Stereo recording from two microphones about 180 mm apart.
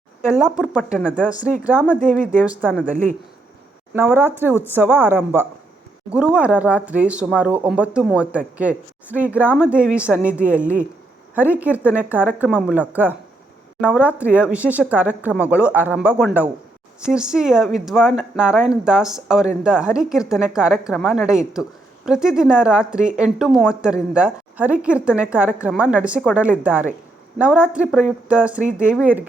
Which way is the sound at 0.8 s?
5° left (ahead or behind).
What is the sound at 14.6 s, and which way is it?
Speech, 10° right (ahead or behind).